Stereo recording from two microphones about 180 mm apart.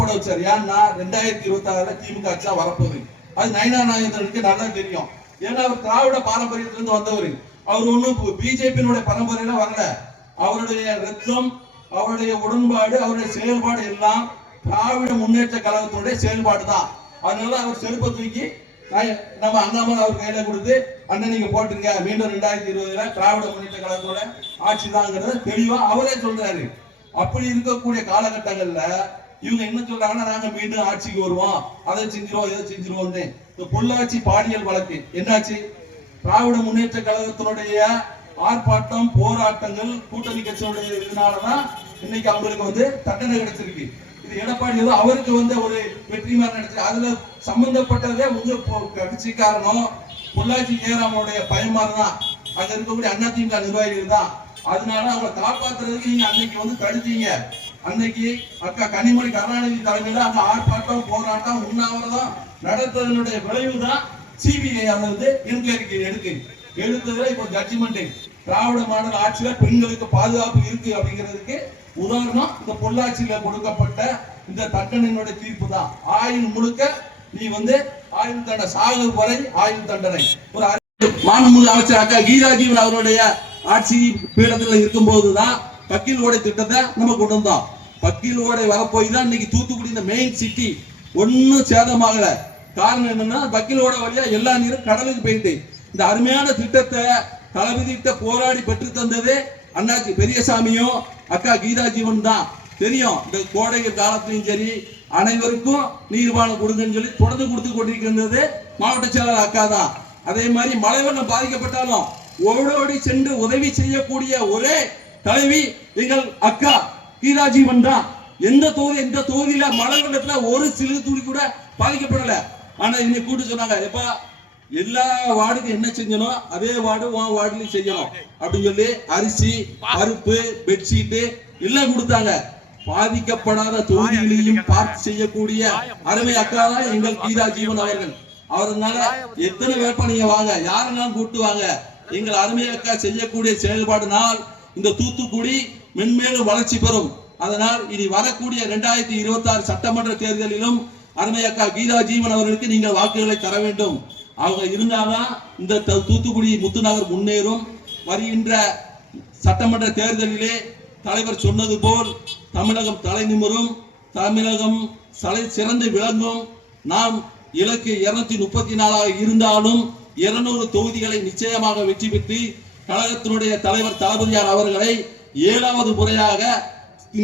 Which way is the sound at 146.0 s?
35° left (ahead or behind).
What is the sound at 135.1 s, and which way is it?
A man's voice, 35° left (ahead or behind).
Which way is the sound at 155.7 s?
35° left (ahead or behind).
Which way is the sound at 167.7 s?
35° left (ahead or behind).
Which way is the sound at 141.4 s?
35° left (ahead or behind).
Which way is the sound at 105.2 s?
15° left (ahead or behind).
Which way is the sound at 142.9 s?
35° left (ahead or behind).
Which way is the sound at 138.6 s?
35° left (ahead or behind).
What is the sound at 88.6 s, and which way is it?
A man's voice, 15° left (ahead or behind).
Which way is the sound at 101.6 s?
15° left (ahead or behind).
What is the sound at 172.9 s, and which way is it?
A man's voice, 35° left (ahead or behind).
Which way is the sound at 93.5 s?
10° left (ahead or behind).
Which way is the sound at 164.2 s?
35° left (ahead or behind).